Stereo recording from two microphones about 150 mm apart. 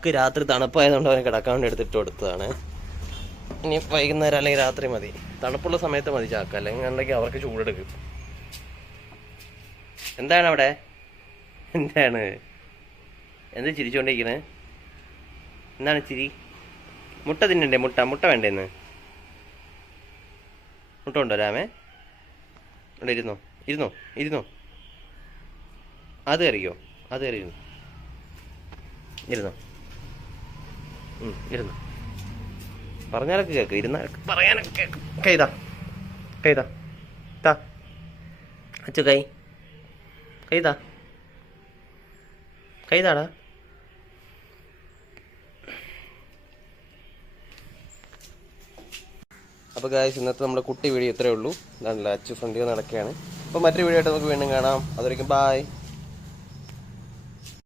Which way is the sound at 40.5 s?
25° left (ahead or behind).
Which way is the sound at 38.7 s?
20° left (ahead or behind).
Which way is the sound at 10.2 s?
Centre (ahead or behind).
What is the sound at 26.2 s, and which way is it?
A man's voice, 10° left (ahead or behind).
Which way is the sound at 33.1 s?
10° left (ahead or behind).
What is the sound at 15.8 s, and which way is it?
A man's voice, 10° left (ahead or behind).